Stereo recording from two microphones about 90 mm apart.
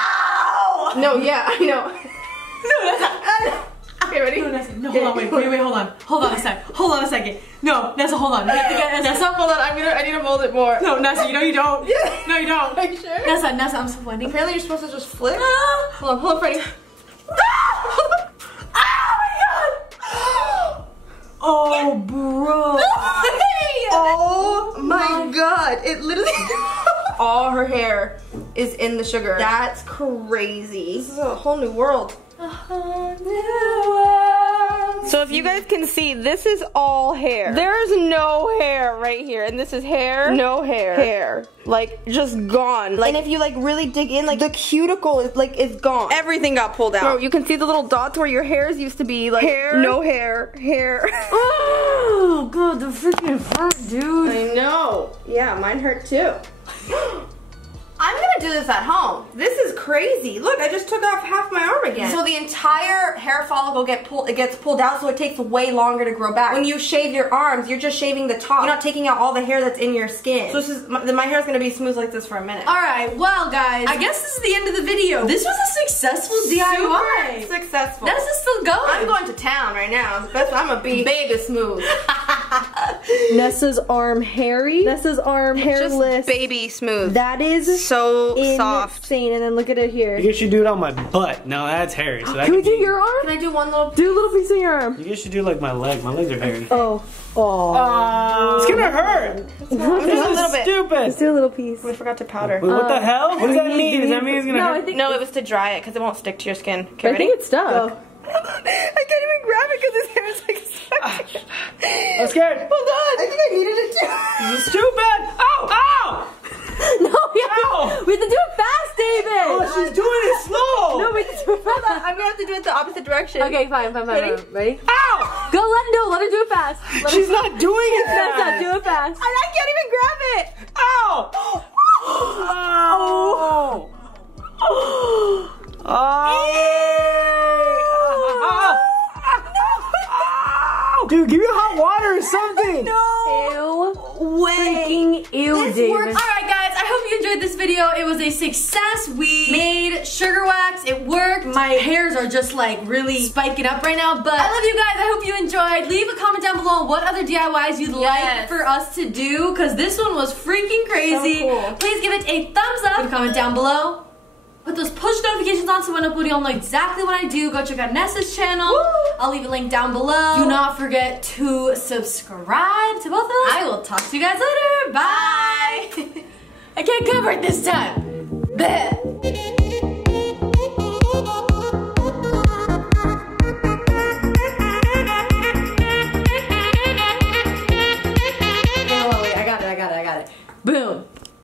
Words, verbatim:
Ow! No, yeah, I know. No, that's not. I know. Okay, ready? No, Nessa, no, hold on, wait, wait, wait, hold on. Hold on a sec. Hold on a second. No, Nessa, hold on. You have to get Nessa, hold on. I'm gonna, I need to mold it more. No, Nessa, you know you don't. Yeah. No, you don't. Are you sure? Nessa, Nessa, I'm sweating. Apparently you're supposed to just flip. Ah. Hold on, hold on, Freddie. Ah! Oh my god! Oh, bro. Oh my god. It literally, all her hair is in the sugar. That's crazy. This is a whole new world. A whole new world. So if you guys can see, this is all hair. There's no hair right here. And this is hair, no hair, hair. Like, just gone. Like, and if you like really dig in, like the cuticle is like, is gone. Everything got pulled out. Bro, you can see the little dots where your hairs used to be. Like, hair, no hair, hair. Oh, god, the freaking hurt, dude. I know. Yeah, mine hurt too. I'm gonna do this at home. This is crazy. Look, I just took off half my arm again. So the entire hair follicle get pulled, it gets pulled out, so it takes way longer to grow back. When you shave your arms, you're just shaving the top. You're not taking out all the hair that's in your skin. So this is, my, my hair's gonna be smooth like this for a minute. All right, well guys, I guess this is the end of the video. This was a successful D I Y. Super successful. This is still going. I'm going to town right now. That's I'm gonna be baby smooth. Nessa's arm hairy. Nessa's arm hairless. Just baby smooth. That is so insane. Soft. And then look at it here. You should do it on my butt. Now that's hairy. So that can we do be... your arm? Can I do one little? Do a little piece of your arm. You guys should do like my leg. My legs are hairy. Oh. Oh. Uh, it's gonna hurt. It's not, just a little bit. Stupid. Let's do a little piece. We forgot to powder. Wait, what uh, the hell? What does that mean? Does that mean it's gonna no, hurt? I think no, it was to dry it because it won't stick to your skin. Okay, I ready? think it's stuck. Go. I can't even grab it because his hair is like stuck. I'm scared. Hold on. I think I needed it too. You're stupid. Ow! Ow! No, we have, to, we have to do it fast, David. Oh, she's doing it slow. No, we have to do it fast. I'm gonna have to do it the opposite direction. Okay, fine, fine, fine. Ready? Fine. Ready? Ow! Go, let her do it. Let her do it fast. Let she's her... not doing it fast. Not do it fast. And I can't even grab it. Ow! Oh! Oh! Oh! Dude, give me hot water or something. No way. Freaking ew, this David. Works. All right, guys. I hope you enjoyed this video. It was a success. We made sugar wax. It worked. My hairs are just like really spiking up right now. But I love you guys. I hope you enjoyed. Leave a comment down below on what other D I Ys you'd yes. like for us to do, because this one was freaking crazy. So cool. Please give it a thumbs up. Leave a comment down below. Put those push notifications on so when I upload you'll know exactly what I do. Go check out Nessa's channel. Woo! I'll leave a link down below. Do not forget to subscribe to both of us. I will talk to you guys later. Bye. I can't cover it this time. Bleh.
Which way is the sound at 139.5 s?
45° right (ahead or behind).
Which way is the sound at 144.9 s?
25° left (ahead or behind).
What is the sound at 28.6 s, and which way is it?
A woman's voice, 5° right (ahead or behind).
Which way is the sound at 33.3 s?
5° right (ahead or behind).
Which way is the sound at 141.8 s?
Centre (ahead or behind).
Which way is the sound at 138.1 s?
Centre (ahead or behind).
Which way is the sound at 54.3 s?
55° right (ahead or behind).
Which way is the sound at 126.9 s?
5° right (ahead or behind).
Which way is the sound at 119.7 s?
5° right (ahead or behind).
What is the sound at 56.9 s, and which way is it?
A woman's voice, 10° right (ahead or behind).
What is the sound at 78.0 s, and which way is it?
A woman's voice, centre (ahead or behind).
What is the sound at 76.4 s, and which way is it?
A woman's voice, 10° right (ahead or behind).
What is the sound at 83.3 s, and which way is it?
Speech, 50° left (ahead or behind).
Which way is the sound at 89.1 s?
45° left (ahead or behind).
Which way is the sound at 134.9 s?
50° left (ahead or behind).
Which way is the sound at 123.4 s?
Centre (ahead or behind).